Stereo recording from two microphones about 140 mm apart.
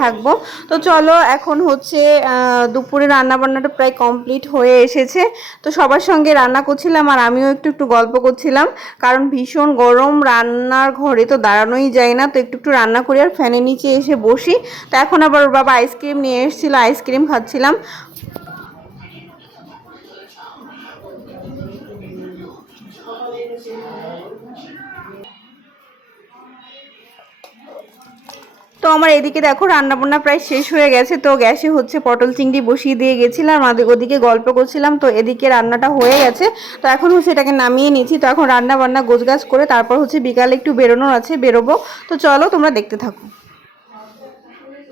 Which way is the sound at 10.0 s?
20° left (ahead or behind).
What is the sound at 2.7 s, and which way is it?
Speech, 5° left (ahead or behind).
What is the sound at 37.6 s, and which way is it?
A woman's voice, 30° right (ahead or behind).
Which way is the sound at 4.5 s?
10° right (ahead or behind).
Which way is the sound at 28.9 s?
20° left (ahead or behind).